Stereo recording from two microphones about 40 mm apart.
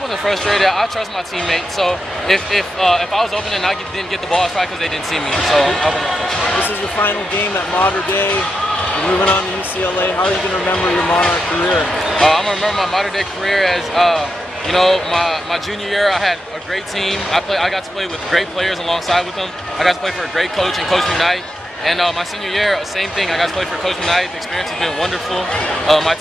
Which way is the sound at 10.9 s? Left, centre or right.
Left.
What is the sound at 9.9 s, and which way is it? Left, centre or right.
Speech, left.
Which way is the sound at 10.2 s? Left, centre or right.
Left.